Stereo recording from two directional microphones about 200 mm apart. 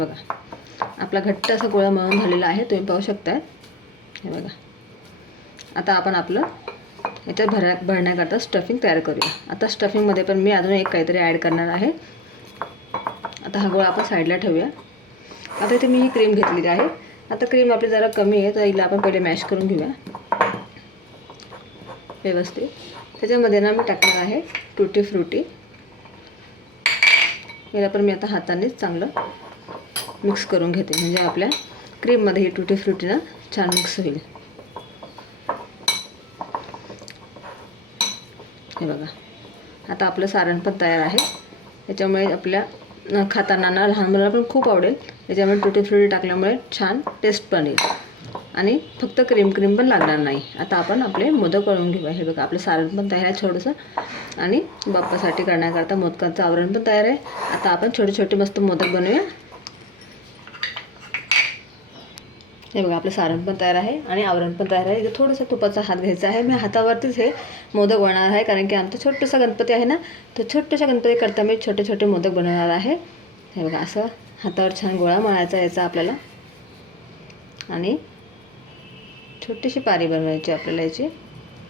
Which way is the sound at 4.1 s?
50° left (ahead or behind).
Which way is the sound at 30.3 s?
50° left (ahead or behind).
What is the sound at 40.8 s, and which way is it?
Cutlery, 50° left (ahead or behind).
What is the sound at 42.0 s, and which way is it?
Speech, 50° left (ahead or behind).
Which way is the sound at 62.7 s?
35° left (ahead or behind).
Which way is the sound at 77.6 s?
40° left (ahead or behind).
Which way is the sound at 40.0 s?
50° left (ahead or behind).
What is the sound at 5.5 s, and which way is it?
Speech, 50° left (ahead or behind).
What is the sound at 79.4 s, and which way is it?
A woman's voice, 40° left (ahead or behind).